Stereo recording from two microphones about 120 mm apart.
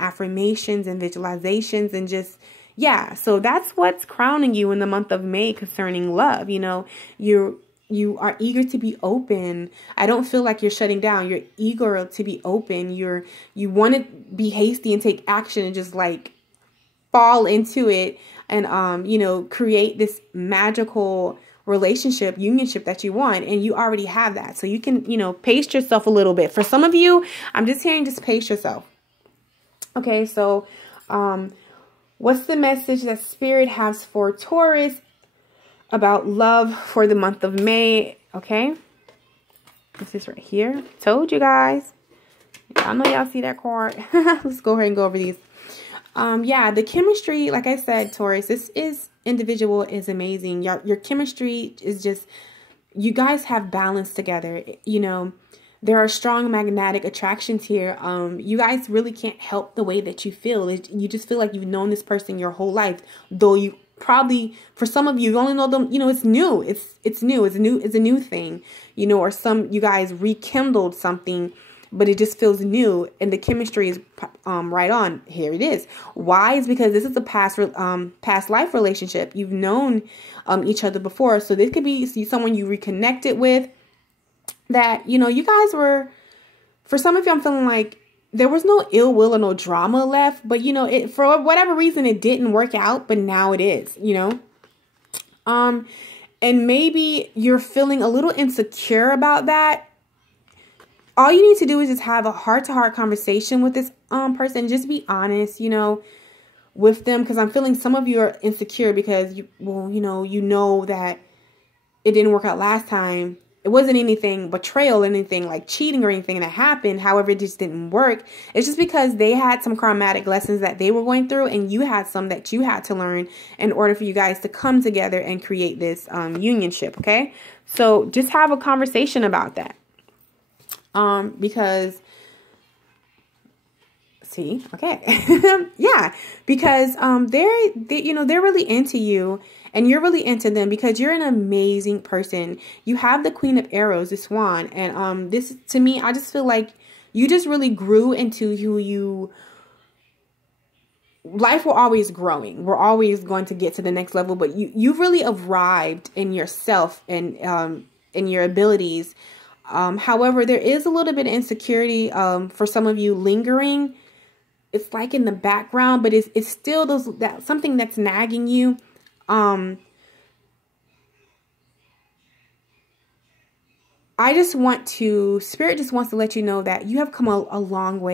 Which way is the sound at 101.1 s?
30° left (ahead or behind).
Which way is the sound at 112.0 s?
30° left (ahead or behind).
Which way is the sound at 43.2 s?
15° left (ahead or behind).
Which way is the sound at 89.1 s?
30° left (ahead or behind).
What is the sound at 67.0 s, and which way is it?
A woman's voice, 30° left (ahead or behind).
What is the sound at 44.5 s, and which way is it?
Speech, 30° left (ahead or behind).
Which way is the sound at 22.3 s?
25° left (ahead or behind).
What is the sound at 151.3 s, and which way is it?
Speech, 35° left (ahead or behind).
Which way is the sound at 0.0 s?
25° left (ahead or behind).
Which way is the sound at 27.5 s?
15° left (ahead or behind).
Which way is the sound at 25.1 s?
10° left (ahead or behind).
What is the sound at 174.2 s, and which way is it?
Speech, 30° left (ahead or behind).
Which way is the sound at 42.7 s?
Centre (ahead or behind).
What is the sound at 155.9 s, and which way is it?
A woman's voice, 30° left (ahead or behind).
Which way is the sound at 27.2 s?
Centre (ahead or behind).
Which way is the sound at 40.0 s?
15° left (ahead or behind).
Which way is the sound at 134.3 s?
30° left (ahead or behind).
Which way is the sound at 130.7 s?
35° left (ahead or behind).